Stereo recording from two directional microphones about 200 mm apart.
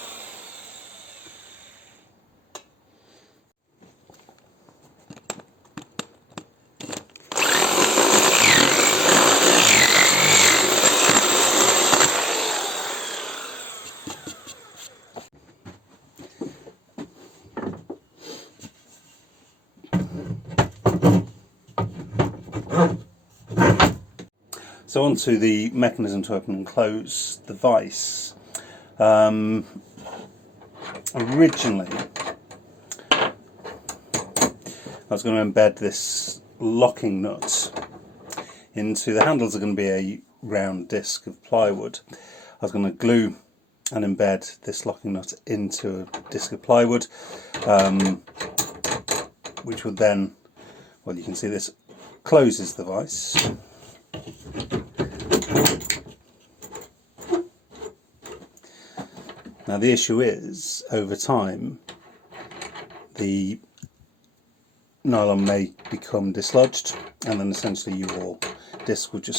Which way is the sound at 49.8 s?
15° left (ahead or behind).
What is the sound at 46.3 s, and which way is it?
Speech, 15° left (ahead or behind).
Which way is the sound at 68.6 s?
20° left (ahead or behind).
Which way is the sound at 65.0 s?
15° left (ahead or behind).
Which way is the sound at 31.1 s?
10° left (ahead or behind).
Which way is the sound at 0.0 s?
10° right (ahead or behind).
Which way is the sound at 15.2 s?
25° left (ahead or behind).